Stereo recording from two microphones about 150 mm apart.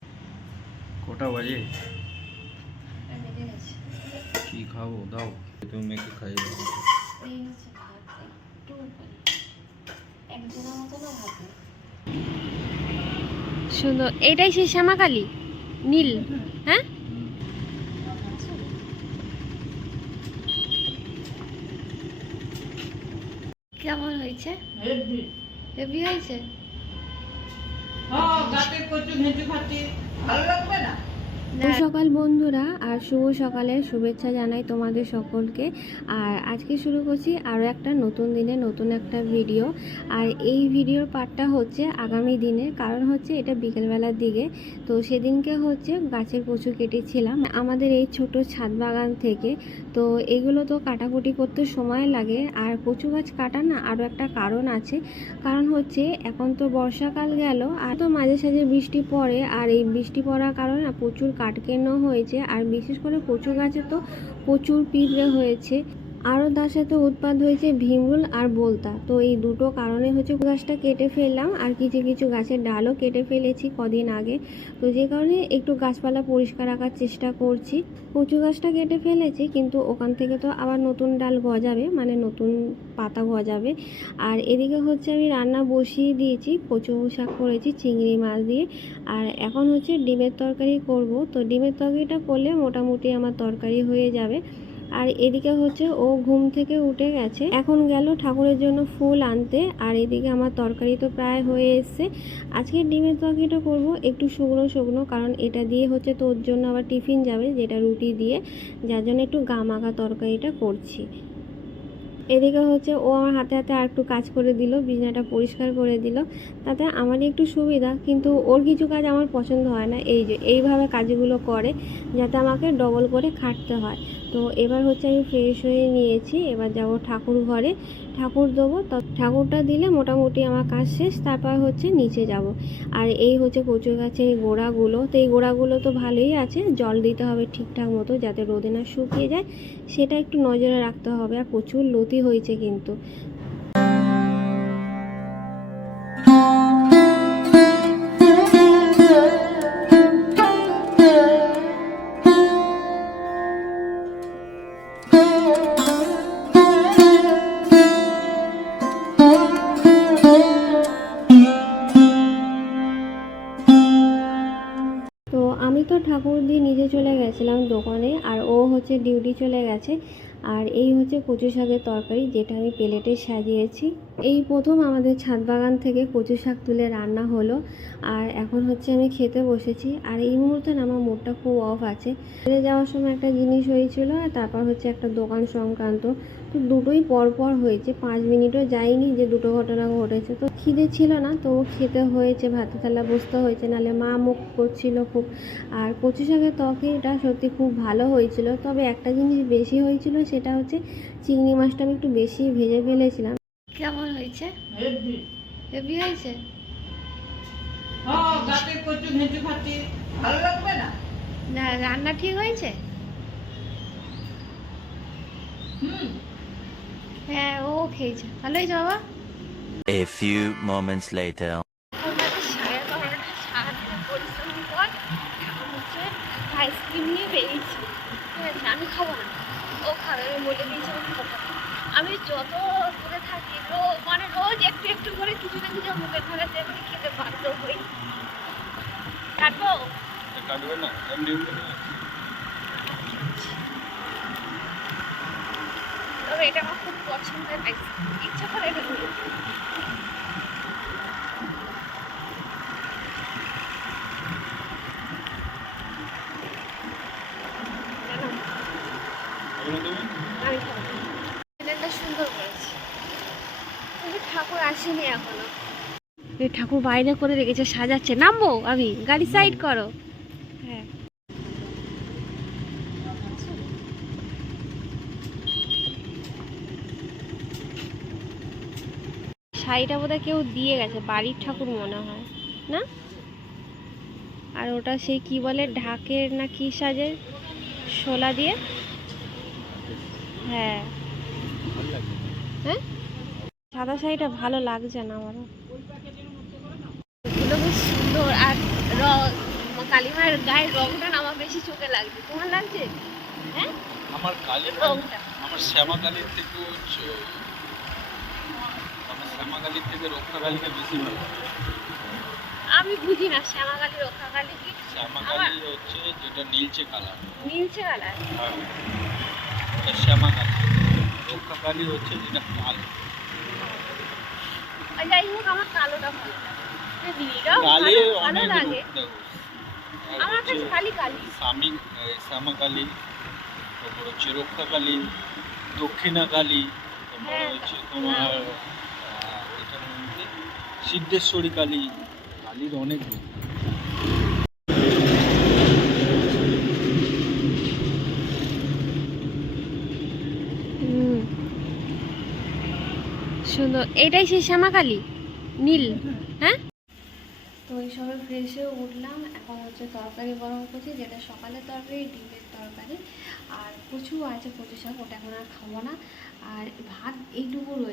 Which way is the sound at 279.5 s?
10° right (ahead or behind).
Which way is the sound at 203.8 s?
10° right (ahead or behind).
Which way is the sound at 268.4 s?
20° right (ahead or behind).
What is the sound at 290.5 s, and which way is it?
A woman's voice, centre (ahead or behind).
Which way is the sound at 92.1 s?
15° left (ahead or behind).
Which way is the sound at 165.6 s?
20° left (ahead or behind).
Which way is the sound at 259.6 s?
Centre (ahead or behind).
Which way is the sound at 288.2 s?
5° right (ahead or behind).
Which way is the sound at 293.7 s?
Centre (ahead or behind).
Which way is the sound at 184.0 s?
20° left (ahead or behind).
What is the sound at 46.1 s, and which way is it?
A woman's voice, 20° left (ahead or behind).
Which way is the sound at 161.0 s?
Centre (ahead or behind).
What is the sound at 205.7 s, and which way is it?
A woman's voice, 15° right (ahead or behind).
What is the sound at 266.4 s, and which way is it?
Speech, 10° right (ahead or behind).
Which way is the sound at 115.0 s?
15° left (ahead or behind).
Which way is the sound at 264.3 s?
10° right (ahead or behind).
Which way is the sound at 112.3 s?
20° left (ahead or behind).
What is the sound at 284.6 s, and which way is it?
Speech, 10° right (ahead or behind).